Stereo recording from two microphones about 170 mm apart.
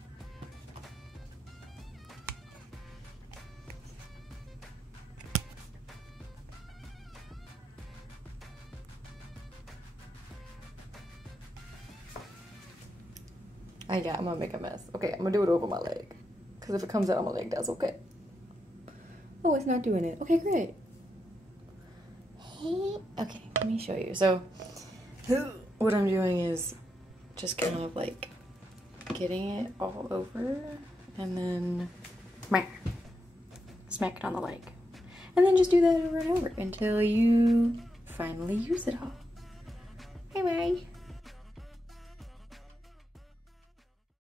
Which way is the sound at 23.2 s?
30° right (ahead or behind).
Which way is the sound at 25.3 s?
15° right (ahead or behind).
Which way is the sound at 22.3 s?
25° right (ahead or behind).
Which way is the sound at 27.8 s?
35° right (ahead or behind).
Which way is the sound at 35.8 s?
5° right (ahead or behind).